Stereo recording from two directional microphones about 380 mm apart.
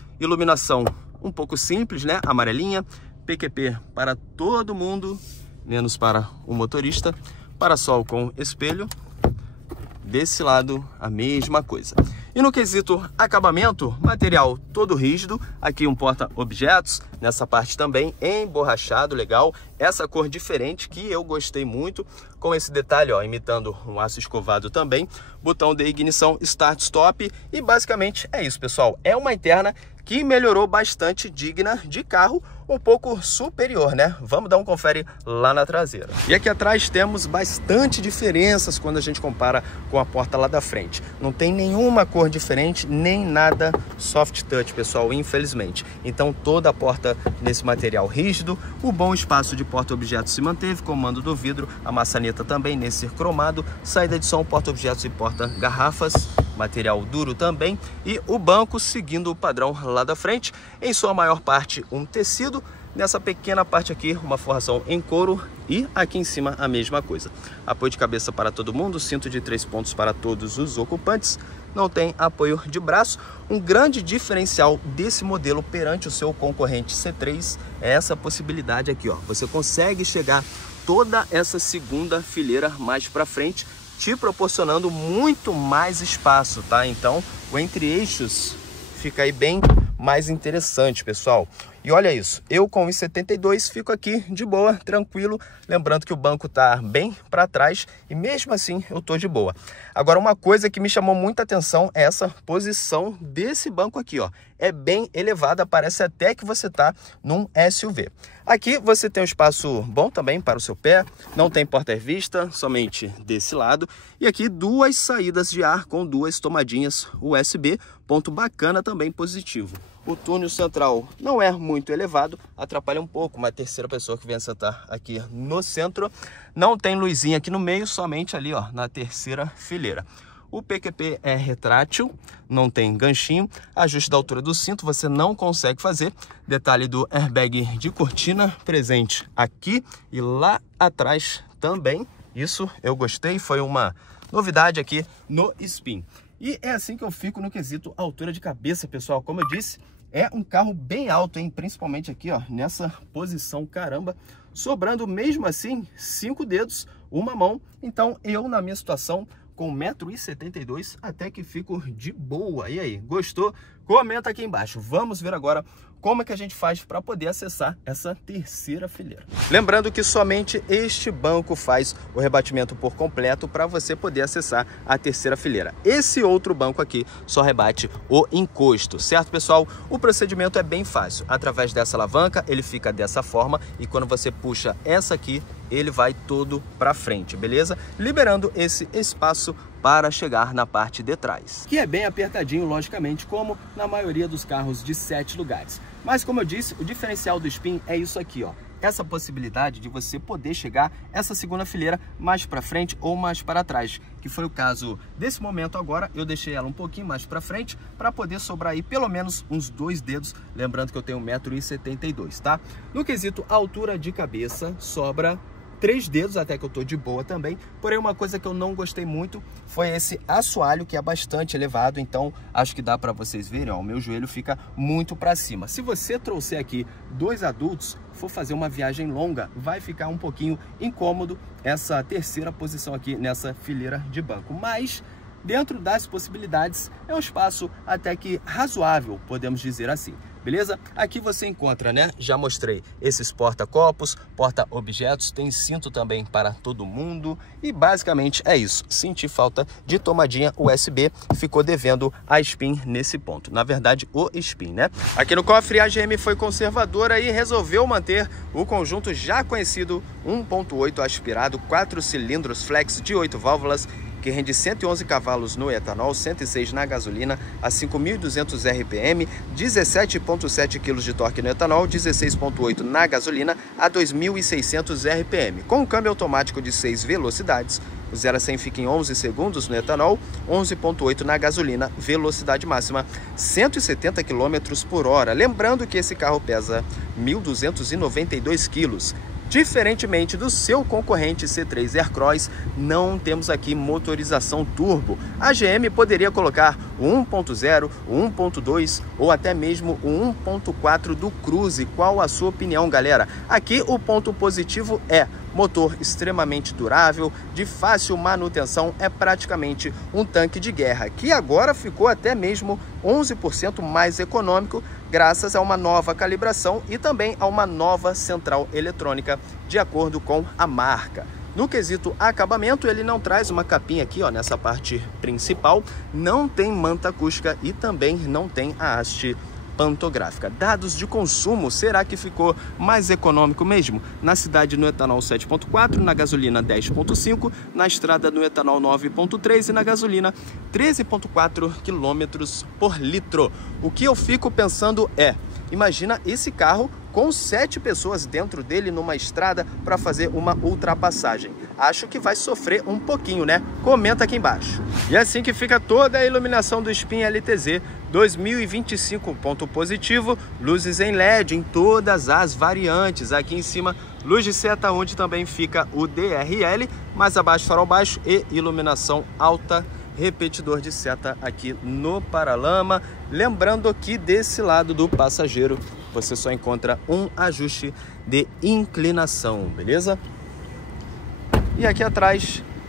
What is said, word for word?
Iluminação um pouco simples, né? Amarelinha. P Q P para todo mundo, menos para o motorista. Para-sol com espelho. Desse lado, a mesma coisa. E no quesito acabamento, material todo rígido. Aqui um porta-objetos, nessa parte também emborrachado, legal. Essa cor diferente que eu gostei muito, com esse detalhe, ó, imitando um aço escovado também. Botão de ignição Start-Stop. E basicamente é isso, pessoal. É uma interna que melhorou bastante, digna de carro um pouco superior, né? Vamos dar um confere lá na traseira. E aqui atrás temos bastante diferenças quando a gente compara com a porta lá da frente. Não tem nenhuma cor diferente, nem nada soft touch, pessoal, infelizmente. Então toda a porta nesse material rígido, o bom espaço de porta-objetos se manteve, comando do vidro, a maçaneta também nesse cromado, saída de som, porta-objetos e porta-garrafas, material duro também, e o banco seguindo o padrão lá da frente, em sua maior parte um tecido, nessa pequena parte aqui uma forração em couro e aqui em cima a mesma coisa. Apoio de cabeça para todo mundo, cinto de três pontos para todos os ocupantes, não tem apoio de braço. Um grande diferencial desse modelo perante o seu concorrente C três é essa possibilidade aqui, ó. Você consegue chegar toda essa segunda fileira mais para frente, te proporcionando muito mais espaço, tá? Então o entre-eixos fica aí bem mais interessante, pessoal. E olha isso, eu com o setenta e dois fico aqui de boa, tranquilo, lembrando que o banco tá bem para trás e mesmo assim eu tô de boa. Agora uma coisa que me chamou muita atenção é essa posição desse banco aqui, ó. É bem elevada, parece até que você tá num S U V. Aqui você tem um espaço bom também para o seu pé, não tem porta-vista, somente desse lado. E aqui duas saídas de ar com duas tomadinhas U S B, ponto bacana também positivo. O túnel central não é muito elevado, atrapalha um pouco uma terceira pessoa que vem sentar aqui no centro. Não tem luzinha aqui no meio, somente ali, ó, na terceira fileira. O P Q P é retrátil, não tem ganchinho. Ajuste da altura do cinto você não consegue fazer. Detalhe do airbag de cortina presente aqui e lá atrás também. Isso eu gostei, foi uma novidade aqui no Spin. E é assim que eu fico no quesito altura de cabeça, pessoal. Como eu disse, é um carro bem alto, hein? Principalmente aqui, ó, nessa posição, caramba. Sobrando mesmo assim cinco dedos, uma mão. Então eu, na minha situação, com um metro e setenta e dois, até que fico de boa. E aí, gostou? Comenta aqui embaixo. Vamos ver agora como é que a gente faz para poder acessar essa terceira fileira. Lembrando que somente este banco faz o rebatimento por completo para você poder acessar a terceira fileira. Esse outro banco aqui só rebate o encosto, certo, pessoal? O procedimento é bem fácil. Através dessa alavanca, ele fica dessa forma e quando você puxa essa aqui, ele vai todo para frente, beleza? Liberando esse espaço para chegar na parte de trás, que é bem apertadinho, logicamente, como na maioria dos carros de sete lugares. Mas como eu disse, o diferencial do Spin é isso aqui, ó. Essa possibilidade de você poder chegar essa segunda fileira mais para frente ou mais para trás, que foi o caso desse momento agora. Eu deixei ela um pouquinho mais para frente para poder sobrar aí pelo menos uns dois dedos, lembrando que eu tenho um metro e setenta e dois, tá? No quesito altura de cabeça, sobra três dedos, até que eu tô de boa também. Porém, uma coisa que eu não gostei muito foi esse assoalho, que é bastante elevado, então acho que dá para vocês verem, ó, o meu joelho fica muito para cima. Se você trouxer aqui dois adultos, for fazer uma viagem longa, vai ficar um pouquinho incômodo essa terceira posição aqui nessa fileira de banco, mas dentro das possibilidades é um espaço até que razoável, podemos dizer assim. Beleza? Aqui você encontra, né? Já mostrei esses porta-copos, porta-objetos, tem cinto também para todo mundo e basicamente é isso. Senti falta de tomadinha U S B, ficou devendo a Spin nesse ponto. Na verdade, o Spin, né? Aqui no cofre a G M foi conservadora e resolveu manter o conjunto já conhecido um ponto oito aspirado, quatro cilindros flex de oito válvulas, que rende cento e onze cavalos no etanol, cento e seis na gasolina, a cinco mil e duzentos R P M, dezessete vírgula sete quilos de torque no etanol, dezesseis vírgula oito na gasolina, a dois mil e seiscentos R P M. Com um câmbio automático de seis velocidades, o zero a cem fica em onze segundos no etanol, onze vírgula oito na gasolina, velocidade máxima cento e setenta quilômetros por hora. Lembrando que esse carro pesa mil duzentos e noventa e dois quilos. Diferentemente do seu concorrente C três Aircross, não temos aqui motorização turbo. A G M poderia colocar o um ponto zero, o um ponto dois ou até mesmo o um ponto quatro do Cruze. Qual a sua opinião, galera? Aqui o ponto positivo é motor extremamente durável, de fácil manutenção, é praticamente um tanque de guerra, que agora ficou até mesmo onze por cento mais econômico, graças a uma nova calibração e também a uma nova central eletrônica, de acordo com a marca. No quesito acabamento, ele não traz uma capinha aqui, ó, nessa parte principal, não tem manta acústica e também não tem a haste pantográfica. Dados de consumo, será que ficou mais econômico mesmo? Na cidade no etanol sete ponto quatro, na gasolina dez ponto cinco, na estrada no etanol nove ponto três e na gasolina treze ponto quatro quilômetros por litro. O que eu fico pensando é, imagina esse carro com sete pessoas dentro dele numa estrada para fazer uma ultrapassagem. Acho que vai sofrer um pouquinho, né? Comenta aqui embaixo. E assim que fica toda a iluminação do Spin L T Z dois mil e vinte e cinco, ponto positivo, luzes em L E D em todas as variantes. Aqui em cima, luz de seta, onde também fica o D R L, mais abaixo farol baixo e iluminação alta, repetidor de seta aqui no paralama. Lembrando que desse lado do passageiro você só encontra um ajuste de inclinação, beleza? E aqui atrás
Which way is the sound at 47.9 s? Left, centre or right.
Centre.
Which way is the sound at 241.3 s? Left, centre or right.
Right.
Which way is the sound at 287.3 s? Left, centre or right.
Centre.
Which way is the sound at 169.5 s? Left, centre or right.
Centre.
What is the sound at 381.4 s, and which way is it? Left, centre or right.
Speech, centre.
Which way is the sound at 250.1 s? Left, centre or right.
Centre.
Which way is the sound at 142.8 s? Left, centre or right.
Centre.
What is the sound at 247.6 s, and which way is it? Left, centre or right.
Speech, centre.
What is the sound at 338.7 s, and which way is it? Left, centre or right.
Speech, left.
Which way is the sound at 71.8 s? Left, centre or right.
Centre.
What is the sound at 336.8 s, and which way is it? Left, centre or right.
Speech, left.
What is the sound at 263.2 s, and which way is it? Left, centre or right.
Speech, centre.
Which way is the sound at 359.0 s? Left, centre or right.
Centre.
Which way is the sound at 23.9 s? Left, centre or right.
Centre.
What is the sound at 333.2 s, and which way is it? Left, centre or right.
Speech, left.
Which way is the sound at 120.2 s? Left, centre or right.
Centre.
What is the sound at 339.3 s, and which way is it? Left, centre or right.
Speech, centre.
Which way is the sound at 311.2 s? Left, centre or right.
Centre.